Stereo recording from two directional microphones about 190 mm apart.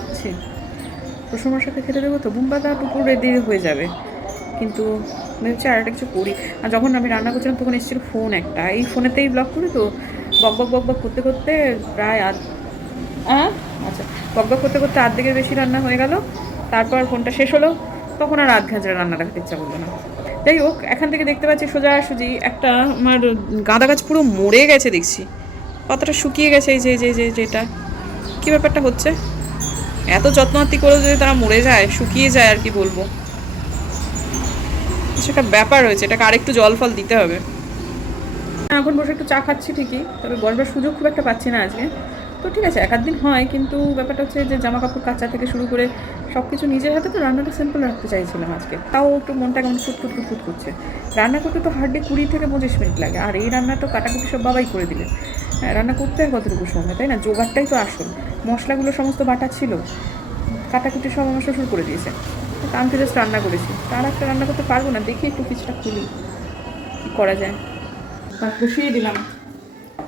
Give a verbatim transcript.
শ্বশুরমশাইকে খেতে দেবো তো বুম্বাদা দুপুরে দেরি হয়ে যাবে, কিন্তু ভেবেছি আর একটা কিছু করি। আর যখন আমি রান্না করছিলাম তখন এসেছিল ফোন একটা, এই ফোনেতেই ব্লগ করি তো বক বক বক বক করতে করতে প্রায় আধ হ্যাঁ আচ্ছা বক বক করতে করতে আধ দিকের বেশি রান্না হয়ে গেল। তারপর ফোনটা শেষ হলো, তখন আর আধ ঘাঁচড়া রান্না দেখাতে ইচ্ছা করলো না। যাই হোক, এখান থেকে দেখতে পাচ্ছি সোজাসুজি একটা আমার গাঁদা গাছ পুরো মরে গেছে দেখছি, পাতাটা শুকিয়ে গেছে। এই যে যে যে যেটা কী ব্যাপারটা হচ্ছে, এত যত্নআত্তি করেও যদি তারা মরে যায়, শুকিয়ে যায় আর কি বলবো, সেটা ব্যাপার হয়েছে। এটাকে আরেকটু জল ফল দিতে হবে। এখন বসে একটু চা খাচ্ছি ঠিকই, তবে বসবার সুযোগ খুব একটা পাচ্ছি না আজকে। তো ঠিক আছে, এক আধ দিন হয়, কিন্তু ব্যাপারটা হচ্ছে যে জামা কাপড় কাচা থেকে শুরু করে সব কিছু নিজের হাতে, তো রান্নাটা সিম্পল রাখতে চাইছিলাম আজকে। তাও একটু মনটা কেমন ফুটফুট ফুটফুট করছে। রান্না করতে তো হার্ডলি কুড়ি থেকে পঁচিশ মিনিট লাগে, আর এই রান্না তো কাটাকুটি সব বাবাই করে দিলেন। হ্যাঁ, রান্না করতে হয় কতটুকু সময়, তাই না? জোগাড়টাই তো আসল। মশলাগুলো সমস্ত বাটা ছিল, কাটাকুটি সব আমার শ্বশুর করে দিয়েছে, আমি তো জাস্ট রান্না করেছি। তার একটা রান্না করতে পারবো না, দেখি একটু কিছুটা খুলি কী করা যায়। বসিয়ে দিলাম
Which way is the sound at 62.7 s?
10° left (ahead or behind).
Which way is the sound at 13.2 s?
20° left (ahead or behind).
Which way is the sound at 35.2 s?
5° right (ahead or behind).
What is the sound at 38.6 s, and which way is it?
A woman's voice, 15° left (ahead or behind).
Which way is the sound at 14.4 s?
10° left (ahead or behind).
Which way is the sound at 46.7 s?
15° left (ahead or behind).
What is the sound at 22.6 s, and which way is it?
A woman's voice, 40° left (ahead or behind).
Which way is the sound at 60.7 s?
15° left (ahead or behind).